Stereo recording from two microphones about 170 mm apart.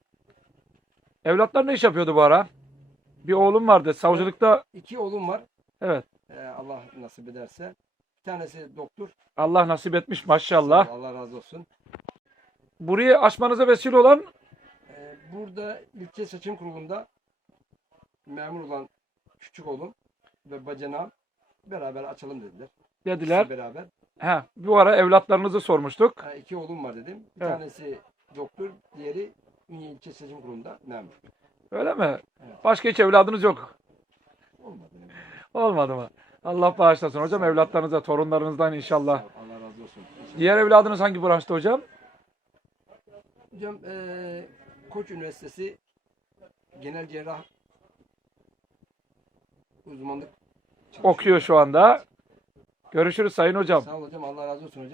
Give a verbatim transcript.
Evlatlar ne iş yapıyordu bu ara? Bir oğlum vardı. Savcılıkta. İki oğlum var. Evet. Ee, Allah nasip ederse. Bir tanesi doktor. Allah nasip etmiş maşallah. Allah razı olsun. Burayı açmanıza vesile olan? Ee, burada ilçe seçim kurulunda memur olan küçük oğlum ve bacanağım beraber açalım dediler. Dediler. İkisi beraber. He, bu ara evlatlarınızı sormuştuk. Ha, iki oğlum var dedim. Bir evet. tanesi doktor, diğeri ilçe seçim kurulunda memur. Öyle mi? Evet. Başka hiç evladınız yok. Olmadı. Olmadı mı? Allah bağışlasın. Hocam evlatlarınıza, torunlarınızdan inşallah. Allah razı olsun. İnşallah. Diğer evladınız hangi branşta hocam? Hocam ee, Koç Üniversitesi Genel Cerrah uzmanlık okuyor şu anda. Görüşürüz sayın hocam. Sağ ol hocam. Allah razı olsun hocam.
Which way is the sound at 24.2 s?
5° right (ahead or behind).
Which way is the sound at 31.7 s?
5° right (ahead or behind).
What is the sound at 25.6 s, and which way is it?
Speech, 30° right (ahead or behind).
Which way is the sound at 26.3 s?
35° right (ahead or behind).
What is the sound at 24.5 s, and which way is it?
Speech, 25° right (ahead or behind).